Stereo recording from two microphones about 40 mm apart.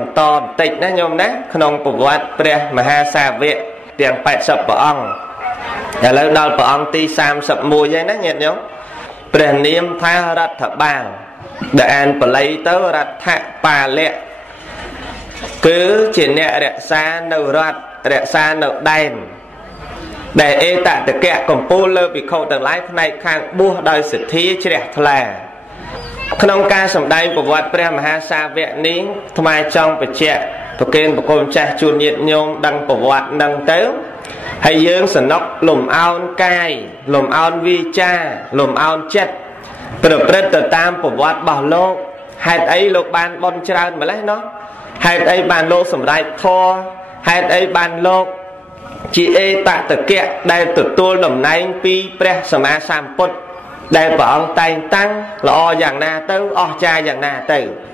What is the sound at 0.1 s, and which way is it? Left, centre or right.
A man's voice, left.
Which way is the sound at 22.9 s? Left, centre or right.
Left.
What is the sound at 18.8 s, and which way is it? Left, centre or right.
A man's voice, left.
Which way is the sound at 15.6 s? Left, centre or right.
Left.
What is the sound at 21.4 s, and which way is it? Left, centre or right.
A man's voice, left.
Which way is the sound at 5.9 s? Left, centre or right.
Left.